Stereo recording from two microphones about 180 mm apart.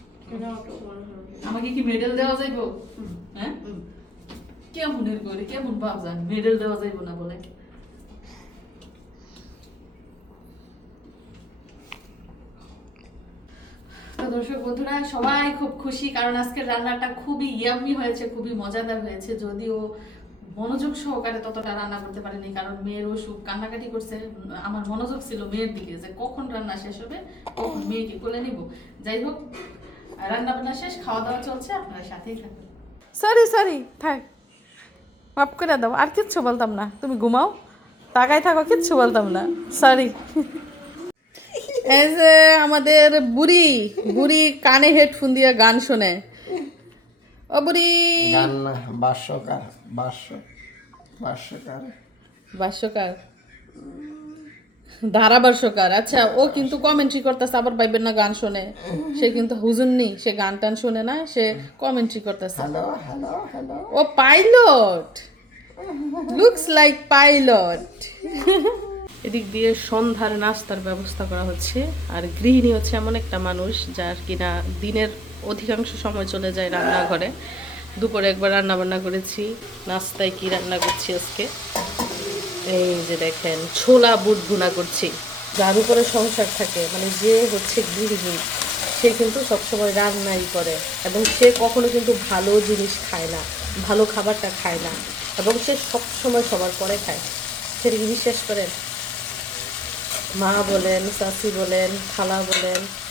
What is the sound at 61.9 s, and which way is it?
A woman's voice, 20° right (ahead or behind).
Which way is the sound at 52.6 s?
25° right (ahead or behind).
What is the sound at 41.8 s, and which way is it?
Speech, 15° right (ahead or behind).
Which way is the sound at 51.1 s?
40° left (ahead or behind).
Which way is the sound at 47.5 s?
20° right (ahead or behind).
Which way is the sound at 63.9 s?
20° right (ahead or behind).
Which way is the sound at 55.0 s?
30° right (ahead or behind).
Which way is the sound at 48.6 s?
55° left (ahead or behind).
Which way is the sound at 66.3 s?
20° right (ahead or behind).